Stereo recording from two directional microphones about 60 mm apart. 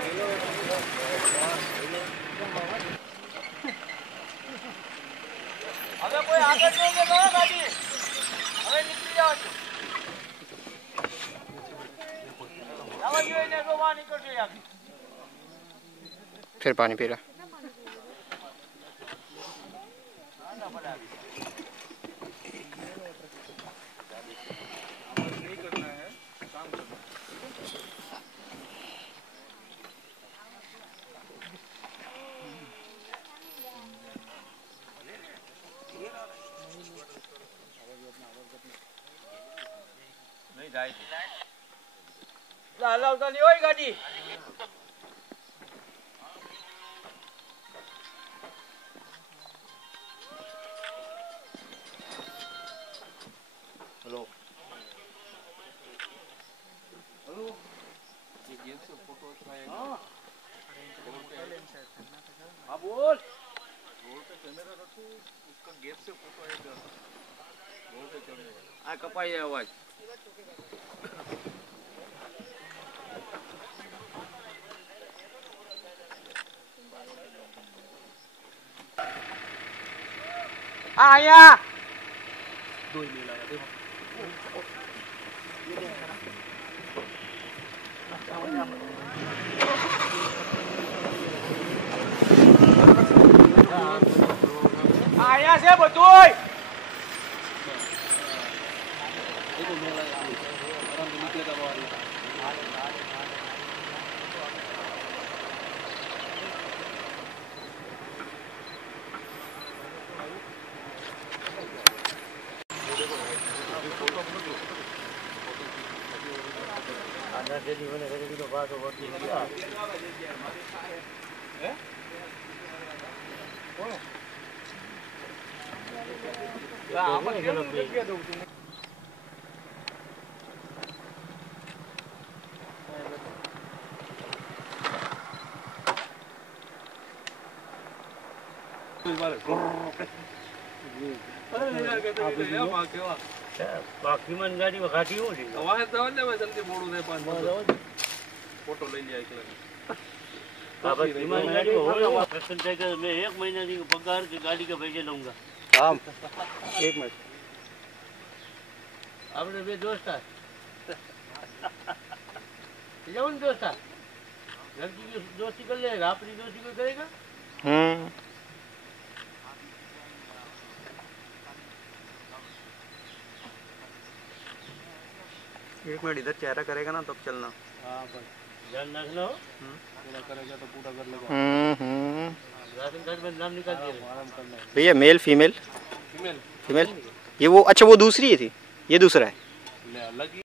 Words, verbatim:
હવે કોઈ આગળ નહીં કે ગાડી હવે નીકળી જાવ છો આવા જોઈએ ને તો વા નીકળજો યાર फिर पानी पी रहा नहीं जाए ला उतार ली ओए गाड़ी हेलो हेलो ये गेम से फोटो उठाएगा हां हां बोल रोड पे कैमरा रखो उसका गेट से फोटो आएगा रोड पे चलेगा आ कपाई है आवाज आया दो ही ले लाया देखो आया से betul itu mulai orang mikir apa hari ada jadi mana jadi itu bahasa buat dia eh oh ya apa ni kalau dia tu बाकी मन गाड़ी में घाटी हो रही है वहां तो ने मैं जल्दी बोलू दे पांच फोटो ले लिया एकला अब विमान गाड़ी हो गया प्रश्न देकर मैं एक महीने की पगार की गाड़ी का पैसे लूंगा हम एक मिनट आपने बे दोस्त है कौन दोस्त है लड़की की दोस्ती कर लेगा अपनी दोस्ती को करेगा हम्म एक मिनट इधर चेहरा करेगा ना तब तो चलना हाँ बस ध्यान रखना हो पूरा करेगा तो पूरा कर लेगा हम्म हम्म राशन कार्ड में नाम निकाल दिया आराम करना है भैया मेल फीमेल फीमेल फीमेल ये वो अच्छा वो दूसरी ही थी ये दूसरा है अलग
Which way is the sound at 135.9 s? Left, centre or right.
Centre.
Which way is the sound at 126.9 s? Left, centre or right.
Centre.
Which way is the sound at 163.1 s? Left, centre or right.
Left.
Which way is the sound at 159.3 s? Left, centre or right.
Left.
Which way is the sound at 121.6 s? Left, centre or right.
Centre.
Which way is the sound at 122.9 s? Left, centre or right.
Centre.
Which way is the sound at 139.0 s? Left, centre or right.
Left.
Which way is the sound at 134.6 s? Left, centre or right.
Centre.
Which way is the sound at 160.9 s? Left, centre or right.
Left.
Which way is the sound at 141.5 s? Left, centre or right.
Left.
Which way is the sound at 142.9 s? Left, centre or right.
Left.